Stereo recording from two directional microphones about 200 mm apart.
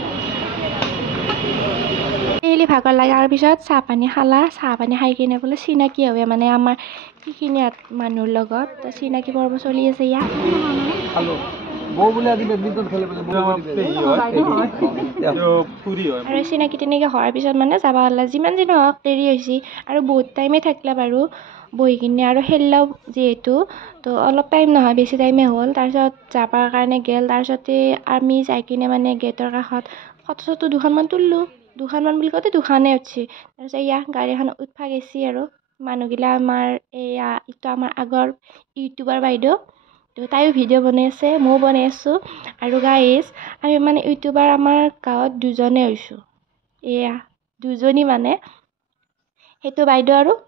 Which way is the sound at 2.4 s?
55° right (ahead or behind).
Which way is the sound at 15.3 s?
15° right (ahead or behind).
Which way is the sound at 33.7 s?
40° right (ahead or behind).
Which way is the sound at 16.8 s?
35° right (ahead or behind).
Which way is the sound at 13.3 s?
15° right (ahead or behind).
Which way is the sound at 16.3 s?
40° right (ahead or behind).